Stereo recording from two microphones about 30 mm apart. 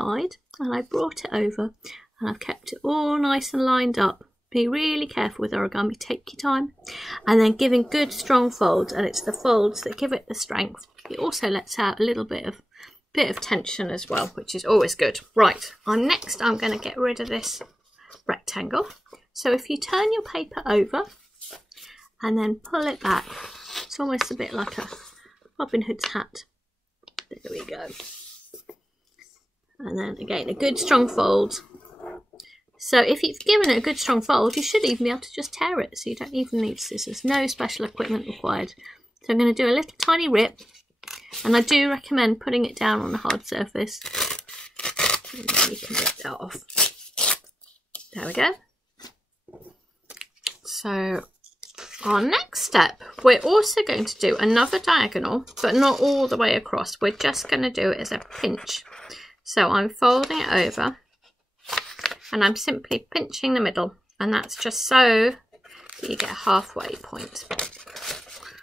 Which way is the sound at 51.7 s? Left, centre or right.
Right.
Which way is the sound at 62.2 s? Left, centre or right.
Centre.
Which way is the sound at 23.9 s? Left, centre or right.
Centre.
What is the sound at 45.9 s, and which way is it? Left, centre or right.
Shuffling cards, left.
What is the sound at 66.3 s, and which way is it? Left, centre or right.
Speech, centre.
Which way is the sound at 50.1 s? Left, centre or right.
Centre.